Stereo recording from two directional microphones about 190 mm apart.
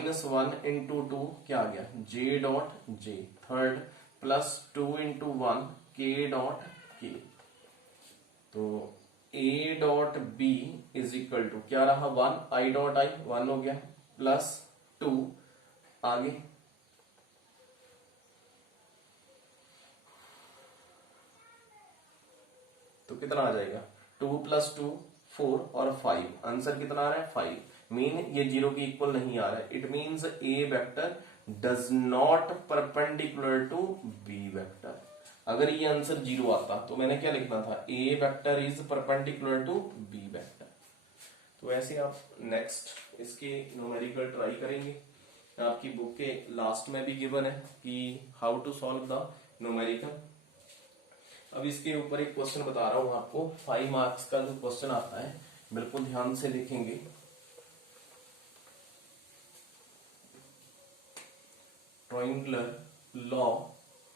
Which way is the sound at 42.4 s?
45° left (ahead or behind).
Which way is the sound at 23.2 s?
20° left (ahead or behind).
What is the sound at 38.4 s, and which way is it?
Speech, 30° left (ahead or behind).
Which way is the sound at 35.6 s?
25° left (ahead or behind).